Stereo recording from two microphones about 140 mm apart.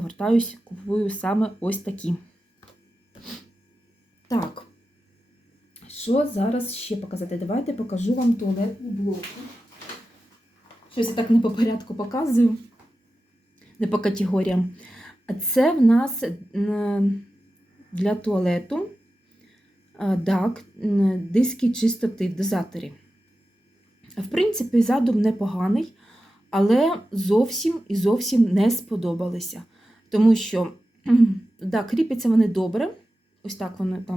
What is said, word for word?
Гортаюсь, купую саме ось такі. Так, що зараз ще показати? Давайте покажу вам туалетні блоки. Щось я так не по порядку показую, не по категоріям. А це в нас для туалету дак, диски чистоти в дозаторі. В принципі, задум непоганий, але зовсім і зовсім не сподобалися. Тому що, да, кріпяться вони добре, ось так вони там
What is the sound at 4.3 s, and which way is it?
Speech, 25° left (ahead or behind).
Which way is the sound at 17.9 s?
5° left (ahead or behind).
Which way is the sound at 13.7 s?
5° left (ahead or behind).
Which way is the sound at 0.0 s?
5° left (ahead or behind).